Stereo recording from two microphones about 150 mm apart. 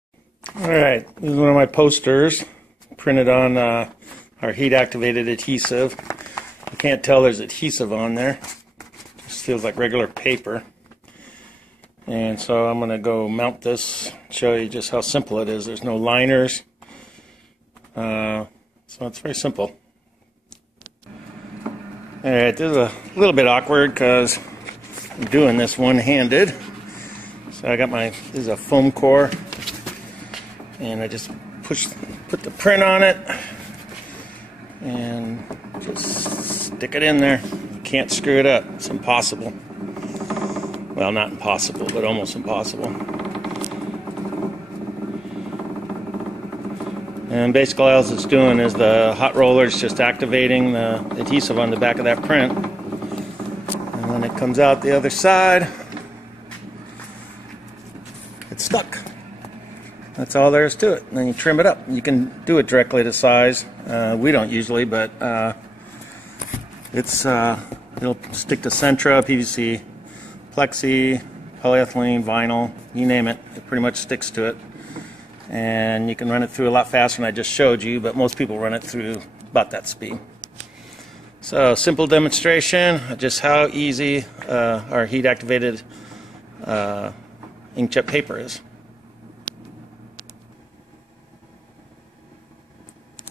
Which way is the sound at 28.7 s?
20° left (ahead or behind).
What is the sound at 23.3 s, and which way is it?
Speech, 5° left (ahead or behind).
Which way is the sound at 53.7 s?
5° left (ahead or behind).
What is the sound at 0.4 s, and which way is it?
Speech, 10° left (ahead or behind).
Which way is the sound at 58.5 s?
20° left (ahead or behind).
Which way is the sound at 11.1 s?
10° left (ahead or behind).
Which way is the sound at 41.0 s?
5° right (ahead or behind).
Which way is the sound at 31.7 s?
10° left (ahead or behind).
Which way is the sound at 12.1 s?
10° left (ahead or behind).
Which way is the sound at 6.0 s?
20° left (ahead or behind).